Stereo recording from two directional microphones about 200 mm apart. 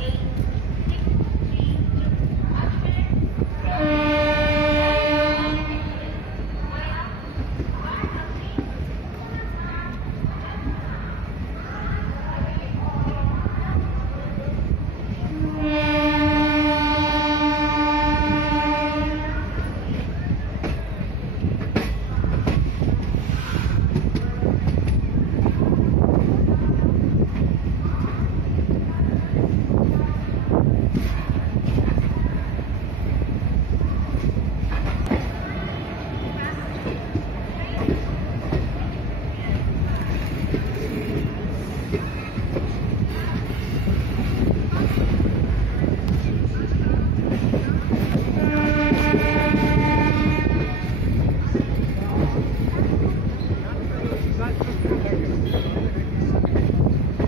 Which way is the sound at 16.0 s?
15° right (ahead or behind).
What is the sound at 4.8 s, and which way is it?
Train, 10° right (ahead or behind).